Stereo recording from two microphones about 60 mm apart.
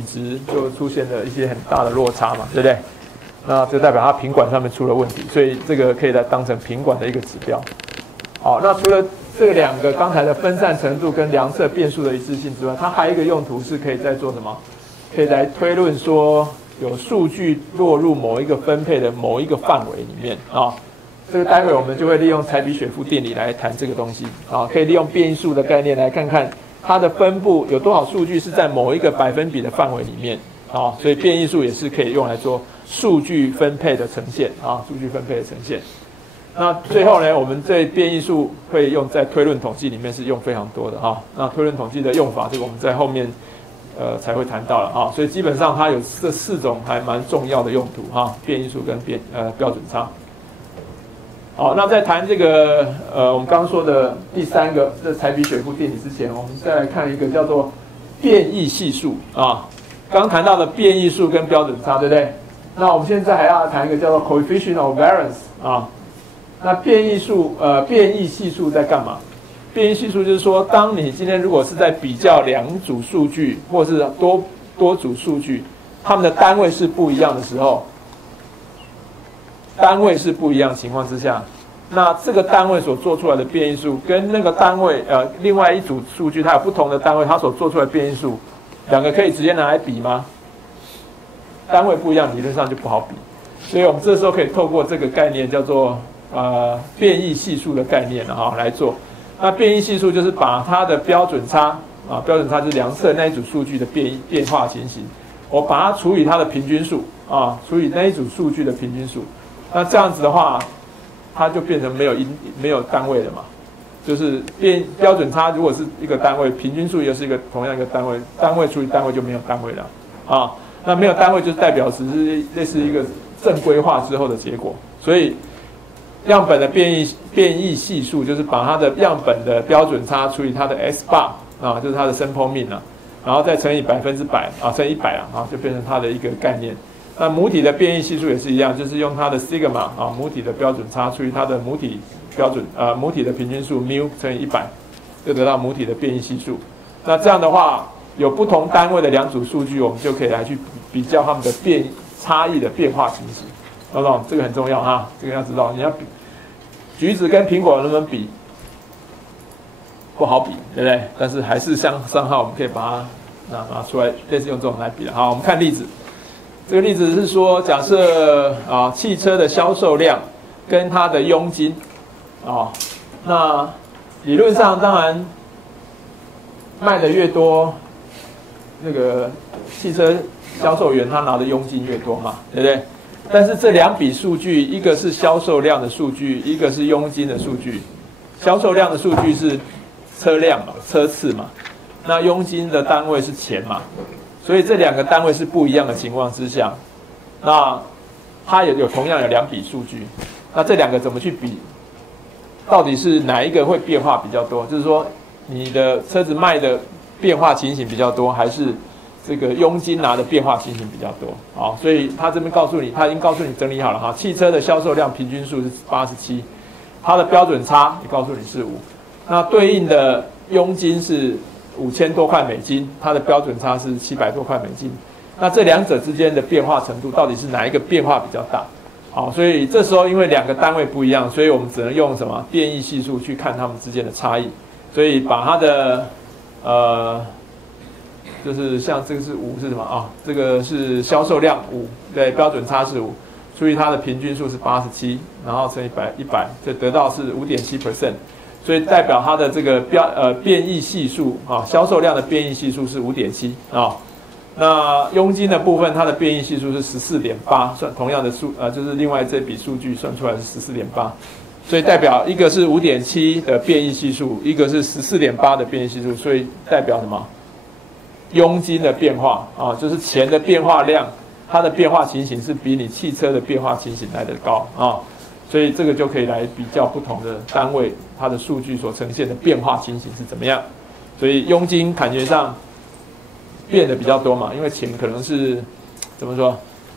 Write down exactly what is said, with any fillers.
值就出现了一些很大的落差嘛，对不对？那这代表它品管上面出了问题，所以这个可以来当成品管的一个指标。好，那除了这两个刚才的分散程度跟量测变数的一致性之外，它还有一个用途是可以在做什么？可以来推论说有数据落入某一个分配的某一个范围里面啊。这个待会我们就会利用采比雪夫定理来谈这个东西啊，可以利用变异数的概念来看看它的分布有多少数据是在某一个百分比的范围里面啊，所以变异数也是可以用来做数据分配的呈现啊，数据分配的呈现。那最后呢，我们这变异数会用在推论统计里面是用非常多的哈。那推论统计的用法，这个我们在后面呃才会谈到了啊。所以基本上它有这四种还蛮重要的用途哈，变异数跟变呃标准差。好，那在谈这个呃我们刚刚说的第三个这采比雪夫定理之前，我们再来看一个叫做变异系数啊。刚谈到的变异数跟标准差，对不对？那我们现在还要谈一个叫做 coefficient of variance 啊。那变异数呃变异系数在干嘛？变异系数就是说，当你今天如果是在比较两组数据或是多多组数据，它们的单位是不一样的时候，单位是不一样的情况之下，那这个单位所做出来的变异数跟那个单位呃另外一组数据它有不同的单位，它所做出来的变异数，两个可以直接拿来比吗？单位不一样，理论上就不好比。所以我们这时候可以透过这个概念叫做呃，变异系数的概念哈来做。那变异系数就是把它的标准差啊，标准差就是量测那一组数据的变变化情形，我把它除以它的平均数啊，除以那一组数据的平均数。那这样子的话，它就变成没有因没有单位了嘛，就是变标准差如果是一个单位，平均数又是一个同样一个单位，单位除以单位就没有单位了啊。那没有单位就是代表只是类似一个正规化之后的结果，所以样本的变异变异系数就是把它的样本的标准差除以它的 S bar 啊，就是它的 sample mean 啊，然后再乘以百分之百啊，乘以一百啊，啊就变成它的一个概念。那母体的变异系数也是一样，就是用它的 sigma 啊，母体的标准差除以它的母体标准呃母体的平均数 mu 乘以一百，就得到母体的变异系数。那这样的话，有不同单位的两组数据，我们就可以来去比较它们的变差异的变化情形。懂不懂？这个很重要哈，这个要知道。你要比橘子跟苹果能不能比？不好比，对不对？但是还是像上号，我们可以把它拿拿出来，类似用这种来比的。好，我们看例子。这个例子是说，假设啊，汽车的销售量跟它的佣金啊，那理论上当然卖的越多，那个汽车销售员他拿的佣金越多嘛，对不对？但是这两笔数据，一个是销售量的数据，一个是佣金的数据。销售量的数据是车辆嘛，车次嘛，那佣金的单位是钱嘛，所以这两个单位是不一样的情况之下，那它也有同样有两笔数据，那这两个怎么去比？到底是哪一个会变化比较多？就是说，你的车子卖的变化情形比较多，还是这个佣金拿的变化情形比较多？好，所以他这边告诉你，他已经告诉你整理好了哈。汽车的销售量平均数是八十七，它的标准差也告诉你是五，那对应的佣金是五千多块美金，它的标准差是七百多块美金。那这两者之间的变化程度到底是哪一个变化比较大？好，所以这时候因为两个单位不一样，所以我们只能用什么变异系数去看它们之间的差异。所以把它的呃。就是像这个是五是什么啊？这个是销售量五，对，标准差是五，除以它的平均数是八十七，然后乘以百一百，就得到是五点七 percent， 所以代表它的这个标呃变异系数啊，销售量的变异系数是五点七啊。那佣金的部分，它的变异系数是十四点八，算同样的数呃，就是另外这笔数据算出来是十四点八，所以代表一个是五点七的变异系数，一个是十四点八的变异系数，所以代表什么？佣金的变化啊，就是钱的变化量，它的变化情形是比你汽车的变化情形来得高啊，所以这个就可以来比较不同的单位，它的数据所呈现的变化情形是怎么样。所以佣金感觉上变得比较多嘛，因为钱可能是怎么说，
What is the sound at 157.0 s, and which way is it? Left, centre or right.
A man's voice, right.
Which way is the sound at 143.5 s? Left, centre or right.
Right.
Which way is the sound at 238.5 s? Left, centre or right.
Right.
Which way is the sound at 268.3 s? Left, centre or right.
Right.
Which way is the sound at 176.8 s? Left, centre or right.
Right.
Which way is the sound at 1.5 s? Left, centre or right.
Right.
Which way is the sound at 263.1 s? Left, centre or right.
Right.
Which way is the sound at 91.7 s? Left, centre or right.
Right.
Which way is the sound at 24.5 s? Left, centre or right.
Right.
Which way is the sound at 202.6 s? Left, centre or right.
Right.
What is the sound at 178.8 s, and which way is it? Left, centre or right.
Speech, right.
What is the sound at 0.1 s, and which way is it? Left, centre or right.
Speech, right.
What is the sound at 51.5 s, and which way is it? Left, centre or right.
A man's voice, right.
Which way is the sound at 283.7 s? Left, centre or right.
Right.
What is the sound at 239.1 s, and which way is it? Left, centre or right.
A man's voice, right.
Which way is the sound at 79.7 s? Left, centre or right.
Right.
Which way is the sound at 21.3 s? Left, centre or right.
Right.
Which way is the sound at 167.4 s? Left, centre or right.
Right.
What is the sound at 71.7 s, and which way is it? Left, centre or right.
A man's voice, right.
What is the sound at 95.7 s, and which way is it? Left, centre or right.
A man's voice, right.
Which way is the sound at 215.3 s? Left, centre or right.
Right.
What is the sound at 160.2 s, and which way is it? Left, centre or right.
A man's voice, right.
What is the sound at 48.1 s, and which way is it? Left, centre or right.
A man's voice, right.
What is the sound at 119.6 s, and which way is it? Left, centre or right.
A man's voice, right.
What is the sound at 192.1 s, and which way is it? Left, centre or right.
A man's voice, right.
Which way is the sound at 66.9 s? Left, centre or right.
Right.